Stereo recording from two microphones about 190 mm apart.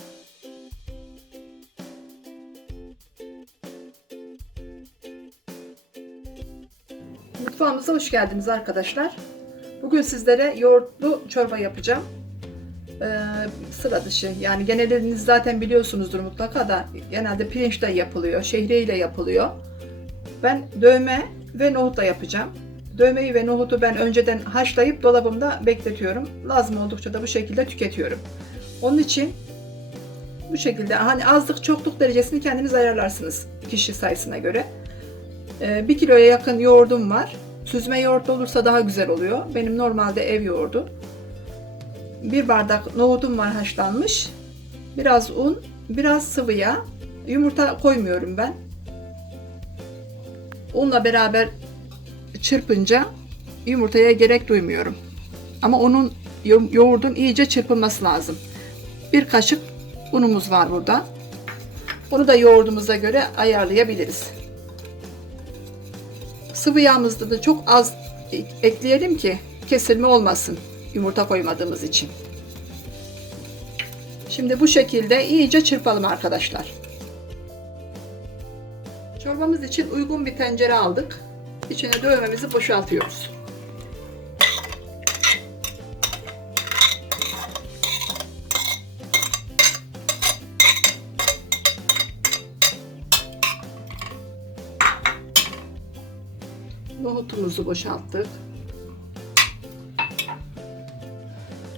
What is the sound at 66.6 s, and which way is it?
Speech, 55° right (ahead or behind).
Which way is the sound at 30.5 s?
60° right (ahead or behind).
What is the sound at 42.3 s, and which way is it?
Speech, 60° right (ahead or behind).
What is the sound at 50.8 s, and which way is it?
Speech, 55° right (ahead or behind).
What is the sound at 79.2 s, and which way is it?
A woman's voice, 55° right (ahead or behind).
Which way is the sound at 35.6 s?
55° right (ahead or behind).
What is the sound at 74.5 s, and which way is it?
A woman's voice, 55° right (ahead or behind).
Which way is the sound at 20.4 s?
60° right (ahead or behind).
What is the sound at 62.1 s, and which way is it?
Speech, 55° right (ahead or behind).